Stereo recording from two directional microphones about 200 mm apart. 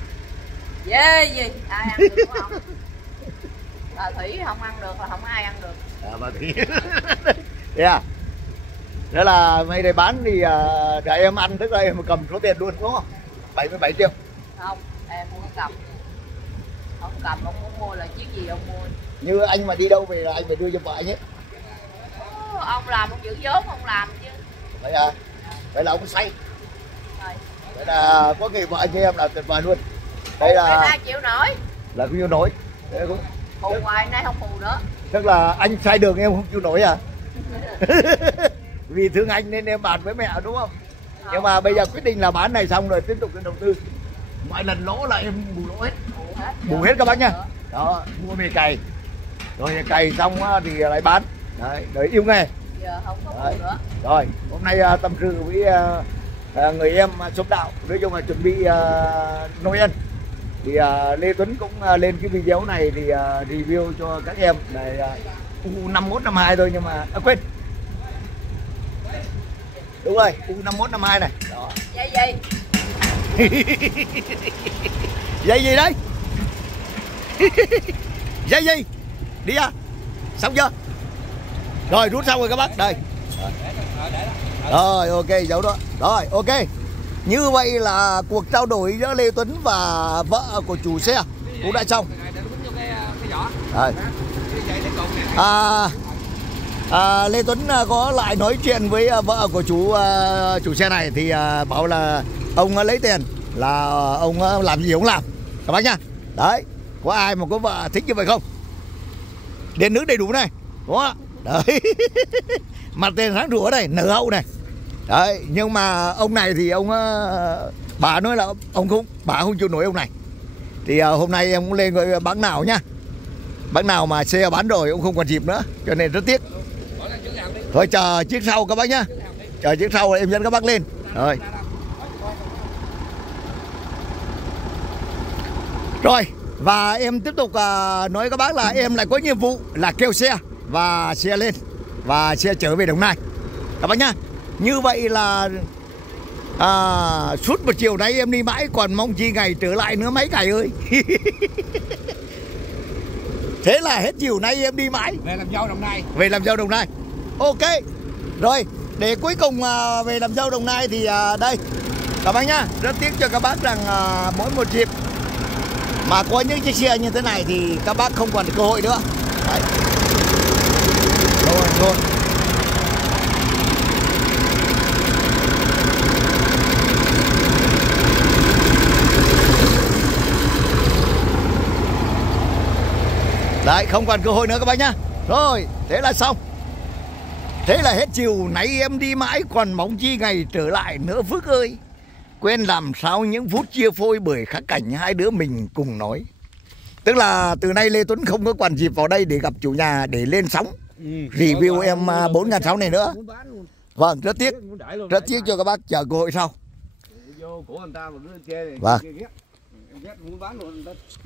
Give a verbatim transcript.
Dê gì ai ăn được đúng không? Bà Thủy không ăn được là không ai ăn được. À, bà Thủy. Yeah. Đó là mấy đây bán thì uh, để em ăn, tức là em cầm số tiền luôn đúng không? bảy mươi bảy triệu. Không, em không có cầm. Không cầm, ông muốn mua là chiếc gì ông mua. Như anh mà đi đâu về là anh phải đưa cho vợ anh ấy. Ông làm, ông giữ vốn ông làm chứ. Vậy à? Vậy là ông say. Rồi. Vậy là có người vợ anh em là tuyệt vời luôn. Đây là hai triệu nổi. Là không chịu nổi. Cũng... Phù hoài nay không phù nữa. Tức là anh sai đường em không chịu nổi à? Vì thương anh nên em bàn với mẹ đúng không? Không. Nhưng mà bây giờ quyết định là bán này xong rồi tiếp tục đầu tư. Mọi lần lỗ là em bù lỗ hết. Bù hết, bù hết các bác nhá. Đó, mua mì cày. Rồi cày xong thì lại bán. Đấy, để yêu nghề. Giờ không có bù nữa. Rồi, hôm nay uh, tâm sự với uh, người em Xóm Đạo, nói chung là chuẩn bị uh, Noel. Thì uh, Lê Tuấn cũng uh, lên cái video này thì uh, review cho các em này uh, U năm mốt năm hai thôi nhưng mà à, quên. Đúng rồi, U năm mốt năm hai này. Đó. Dây gì? Dây gì đấy? Dây gì? Đi ra. Xong chưa? Rồi rút xong rồi các bác. Đây. Rồi ok dấu đó. Rồi ok. Như vậy là cuộc trao đổi giữa Lê Tuấn và vợ của chủ xe cũng đã xong. Đây. À, à, Lê Tuấn có lại nói chuyện với vợ của chủ uh, chủ xe này thì uh, bảo là ông lấy tiền là ông làm gì ông làm các bác nhá. Đấy, có ai mà có vợ thích như vậy không? Điện nước đầy đủ này, đúng không? Đấy. Mặt tiền sáng rủa này, nở hậu này. Đấy, nhưng mà ông này thì ông uh, bà nói là ông không, bà không chịu nổi ông này. Thì uh, hôm nay em cũng lên với bác nào nhá. Bác nào mà xe bán rồi ông không còn dịp nữa, cho nên rất tiếc. Thôi chờ chiếc sau các bác nhá. Chờ chiếc sau em dẫn các bác lên. Rồi. Rồi, và em tiếp tục uh, nói các bác là em lại có nhiệm vụ là kêu xe và xe lên và xe trở về Đồng Nai các bác nhá. Như vậy là à, suốt một chiều nay em đi mãi còn mong chi ngày trở lại nữa mấy ngày ơi. Thế là hết chiều nay em đi mãi về làm dâu Đồng Nai. Về làm dâu Đồng Nai. Ok. Rồi, để cuối cùng à, về làm dâu Đồng Nai thì à, đây các bác nhá, rất tiếc cho các bác rằng à, mỗi một dịp mà có những chiếc xe như thế này thì các bác không còn cơ hội nữa. Đấy. Rồi, rồi. Đấy, không còn cơ hội nữa các bác nhá. Rồi, thế là xong. Thế là hết chiều nãy em đi mãi còn mong chi ngày trở lại nữa Phước ơi. Quên làm sao những phút chia phôi bởi khắc cảnh hai đứa mình cùng nói. Tức là từ nay Lê Tuấn không có quản dịp vào đây để gặp chủ nhà để lên sóng ừ, review em bốn ngàn sáu này nữa. Vâng, rất tiếc. Rất tiếc cho các bác, chờ cơ hội sau. Vâng.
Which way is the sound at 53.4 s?
10° right (ahead or behind).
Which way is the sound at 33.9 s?
15° left (ahead or behind).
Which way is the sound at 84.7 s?
Centre (ahead or behind).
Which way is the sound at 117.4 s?
15° left (ahead or behind).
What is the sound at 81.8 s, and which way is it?
Speech, centre (ahead or behind).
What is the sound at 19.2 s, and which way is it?
A man's voice, 25° right (ahead or behind).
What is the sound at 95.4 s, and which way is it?
A man's voice, 10° left (ahead or behind).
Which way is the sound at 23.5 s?
5° left (ahead or behind).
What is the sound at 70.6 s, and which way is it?
Speech, 15° right (ahead or behind).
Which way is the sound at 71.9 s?
20° left (ahead or behind).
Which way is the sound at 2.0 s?
15° right (ahead or behind).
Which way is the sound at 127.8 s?
5° right (ahead or behind).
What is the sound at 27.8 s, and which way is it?
Speech, 20° right (ahead or behind).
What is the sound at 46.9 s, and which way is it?
Speech, 10° right (ahead or behind).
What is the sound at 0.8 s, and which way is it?
A woman's voice, 15° left (ahead or behind).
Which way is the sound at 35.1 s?
10° right (ahead or behind).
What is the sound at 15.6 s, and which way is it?
A woman's voice, 10° left (ahead or behind).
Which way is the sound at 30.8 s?
15° left (ahead or behind).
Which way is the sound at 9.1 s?
10° right (ahead or behind).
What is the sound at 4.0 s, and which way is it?
A woman's voice, 15° left (ahead or behind).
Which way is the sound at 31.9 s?
10° right (ahead or behind).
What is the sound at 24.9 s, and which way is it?
Speech, 20° right (ahead or behind).